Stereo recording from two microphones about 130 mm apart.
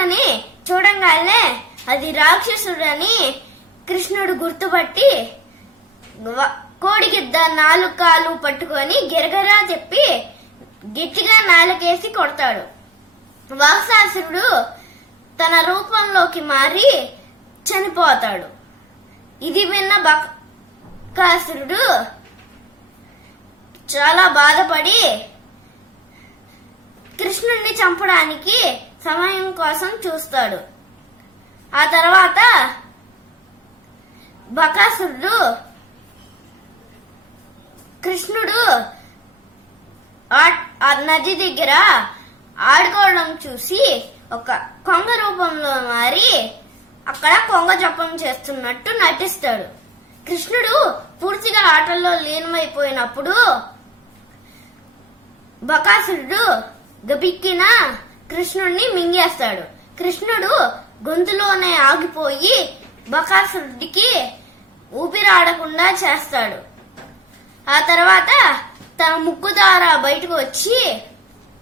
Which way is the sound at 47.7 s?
20° left (ahead or behind).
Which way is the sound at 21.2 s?
20° left (ahead or behind).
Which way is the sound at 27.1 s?
20° left (ahead or behind).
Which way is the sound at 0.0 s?
15° left (ahead or behind).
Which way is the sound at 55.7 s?
20° left (ahead or behind).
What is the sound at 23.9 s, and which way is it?
A woman's voice, 20° left (ahead or behind).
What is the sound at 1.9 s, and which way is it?
A woman's voice, 20° left (ahead or behind).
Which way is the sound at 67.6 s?
20° left (ahead or behind).